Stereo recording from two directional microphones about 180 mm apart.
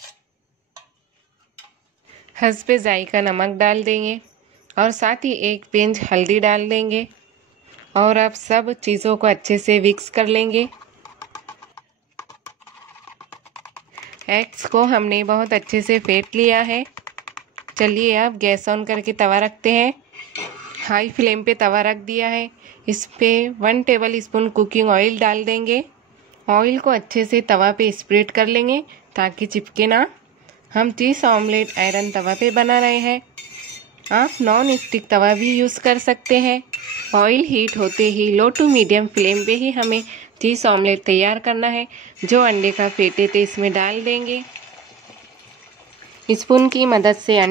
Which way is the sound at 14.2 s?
50° right (ahead or behind).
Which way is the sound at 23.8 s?
45° right (ahead or behind).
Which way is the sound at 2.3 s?
45° right (ahead or behind).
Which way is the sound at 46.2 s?
20° right (ahead or behind).